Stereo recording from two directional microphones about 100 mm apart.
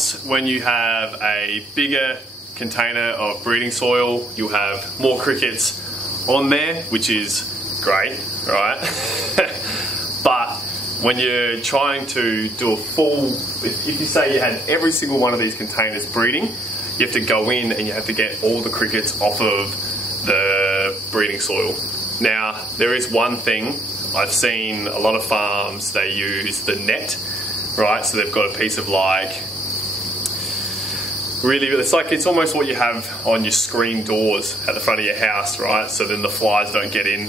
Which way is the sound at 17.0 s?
10° left (ahead or behind).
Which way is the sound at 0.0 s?
Centre (ahead or behind).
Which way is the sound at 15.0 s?
35° left (ahead or behind).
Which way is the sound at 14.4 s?
20° left (ahead or behind).